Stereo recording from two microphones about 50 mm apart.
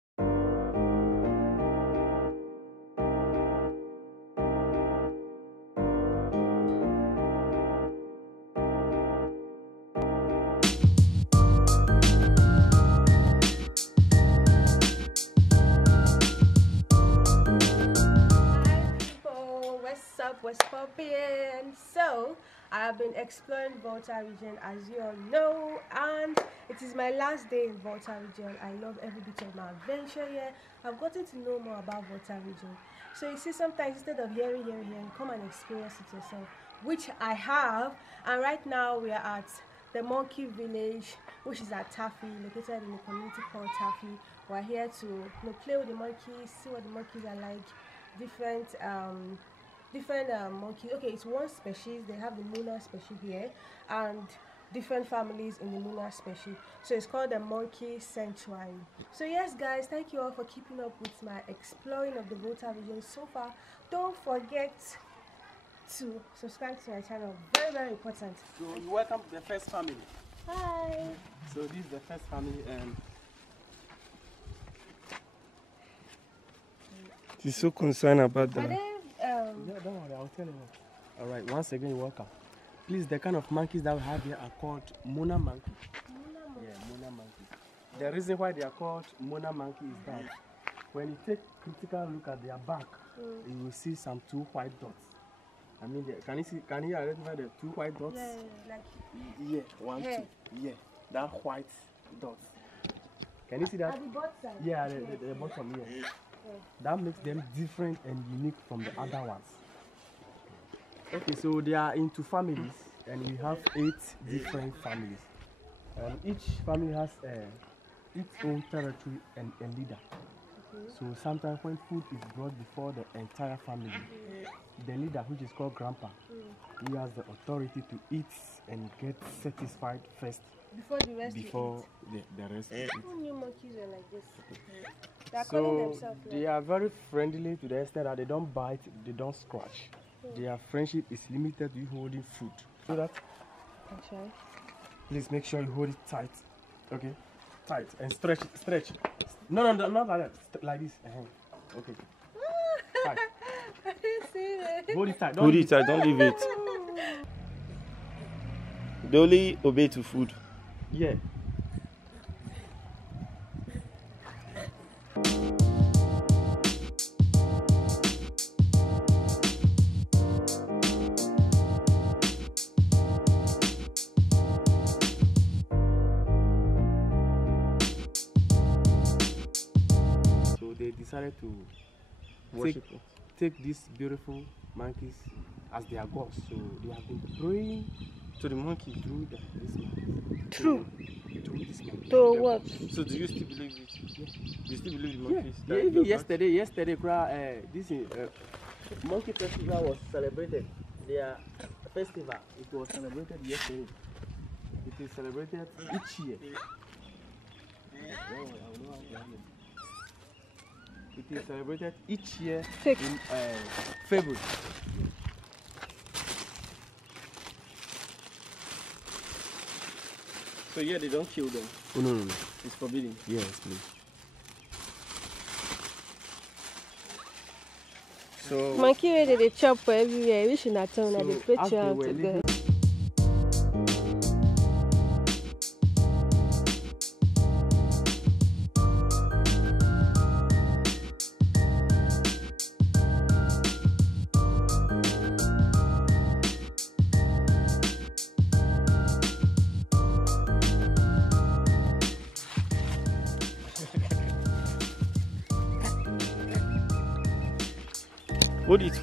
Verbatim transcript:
What's poppin'? So I have been exploring Volta region, as you all know, and it is my last day in Volta region. I love every bit of my adventure here. I've gotten to know more about Volta region. So you see, sometimes instead of hearing, hearing, hearing, come and experience it yourself, which I have. And right now we are at the Monkey Village, which is at Taffy, located in a community called Taffy. We're here to you know, play with the monkeys, see what the monkeys are like, different um different um, monkeys. Okay, it's one species. They have the Muna species here and different families in the Muna species. So it's called the Monkey Sanctuary. So yes guys, thank you all for keeping up with my exploring of the Volta region so far. Don't forget to subscribe to my channel. Very, very important. So you welcome the first family. Hi. So this is the first family and she's so concerned about that. Um, yeah, don't worry, I'll tell you. Alright, once again, you're welcome. Please, the kind of monkeys that we have here are called Muna monkey. Muna monkey. Yeah, Muna monkey. The reason why they are called Muna monkey is that when you take a critical look at their back, mm. you will see some two white dots. I mean, they, can you see? Can you identify the two white dots? Yeah, yeah, like yeah, one, hair. two. Yeah, that white dots. Can you see that? At the bottom. Yeah, the, the, the bottom. Yeah. yeah. That makes them different and unique from the other ones. Okay, so they are into families, and we have eight different families. And each family has uh, its own territory and a leader. Okay. So sometimes when food is brought before the entire family, the leader, which is called Grandpa, mm. he has the authority to eat and get satisfied first before the rest. Before the, the rest. Who knew monkeys are like this? Okay. They so they are very friendly to the extent that they don't bite, they don't scratch. Hmm. Their friendship is limited to you holding food. So that, okay. Please make sure you hold it tight. Okay, tight and stretch, stretch. No, no, no, not like that. Like this. Uh-huh. Okay. Tight. I didn't see that. Hold it tight. Don't hold it tight. Don't leave it. They only obey to food. Yeah. Decided to worship take, take these beautiful monkeys as their gods. So they have been praying to the monkey through the, this monkey. True. Through this monkey. So what? So do you still believe it? Yeah. Do you still believe the monkeys? Yeah. Yeah, even yesterday, yesterday, uh, this uh, monkey festival was celebrated. Their festival, it was celebrated yesterday. It is celebrated each year. It is celebrated each year Six. in uh, February. So yeah, they don't kill them. Oh, no, no, no. It's forbidden. Yes, please. So monkey ready they chop for everywhere. We should not turn so the picture out to go. Hold it.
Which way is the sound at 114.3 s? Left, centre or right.
Centre.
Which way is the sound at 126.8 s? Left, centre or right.
Centre.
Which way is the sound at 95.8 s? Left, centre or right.
Left.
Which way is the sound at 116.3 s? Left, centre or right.
Centre.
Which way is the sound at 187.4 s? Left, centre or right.
Centre.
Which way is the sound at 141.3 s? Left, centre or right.
Left.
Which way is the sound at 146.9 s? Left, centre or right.
Centre.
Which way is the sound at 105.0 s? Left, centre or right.
Centre.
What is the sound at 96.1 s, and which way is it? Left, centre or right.
Speech, centre.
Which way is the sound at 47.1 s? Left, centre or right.
Centre.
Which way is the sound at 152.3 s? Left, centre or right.
Centre.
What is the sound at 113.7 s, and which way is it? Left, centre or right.
Speech, right.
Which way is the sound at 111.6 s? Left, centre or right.
Centre.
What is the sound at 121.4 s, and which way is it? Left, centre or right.
Speech, left.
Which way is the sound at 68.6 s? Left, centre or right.
Centre.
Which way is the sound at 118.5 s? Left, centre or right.
Centre.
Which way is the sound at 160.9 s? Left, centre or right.
Left.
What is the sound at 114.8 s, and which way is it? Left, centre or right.
Speech, centre.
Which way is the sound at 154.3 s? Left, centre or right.
Centre.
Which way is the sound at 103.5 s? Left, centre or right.
Left.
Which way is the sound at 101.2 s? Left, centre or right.
Left.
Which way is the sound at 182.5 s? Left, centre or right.
Centre.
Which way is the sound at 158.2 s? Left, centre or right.
Centre.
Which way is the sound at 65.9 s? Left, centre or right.
Centre.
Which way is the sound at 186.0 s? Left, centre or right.
Left.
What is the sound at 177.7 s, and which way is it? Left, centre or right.
Music, centre.